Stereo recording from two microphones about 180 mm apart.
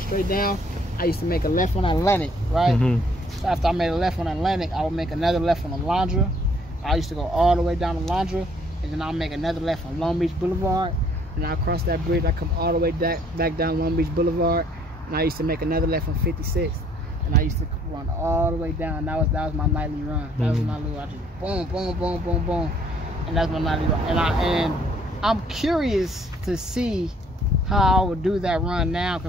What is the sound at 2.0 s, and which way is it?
Speech, 10° left (ahead or behind).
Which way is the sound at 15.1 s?
55° right (ahead or behind).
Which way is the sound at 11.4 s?
60° right (ahead or behind).